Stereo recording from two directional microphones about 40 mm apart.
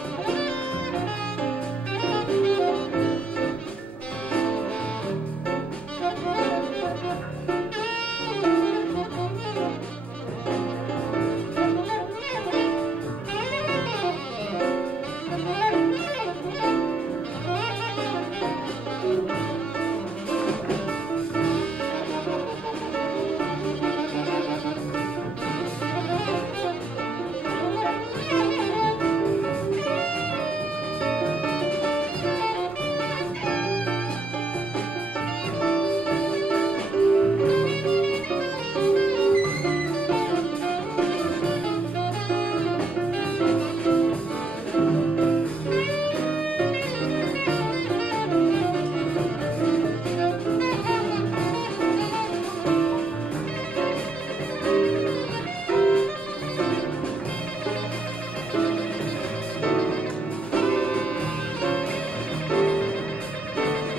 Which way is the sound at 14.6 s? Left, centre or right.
Left.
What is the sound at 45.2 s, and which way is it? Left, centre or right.
Music, left.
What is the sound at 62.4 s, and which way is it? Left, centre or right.
Music, left.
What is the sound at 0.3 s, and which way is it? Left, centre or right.
Saxophone, left.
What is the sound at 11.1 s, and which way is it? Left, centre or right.
Music, left.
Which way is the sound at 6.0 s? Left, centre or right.
Left.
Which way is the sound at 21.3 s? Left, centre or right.
Left.